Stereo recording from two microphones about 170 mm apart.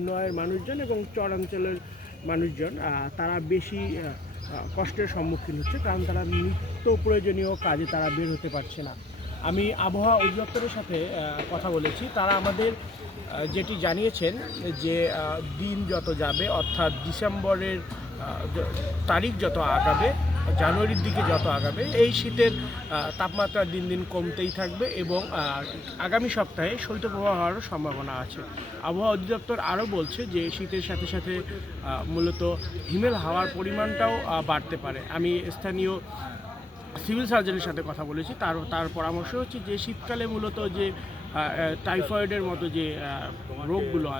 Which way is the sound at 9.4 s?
40° left (ahead or behind).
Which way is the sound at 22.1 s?
Centre (ahead or behind).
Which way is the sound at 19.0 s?
Centre (ahead or behind).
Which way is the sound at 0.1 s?
50° left (ahead or behind).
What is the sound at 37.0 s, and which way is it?
A man's voice, 5° right (ahead or behind).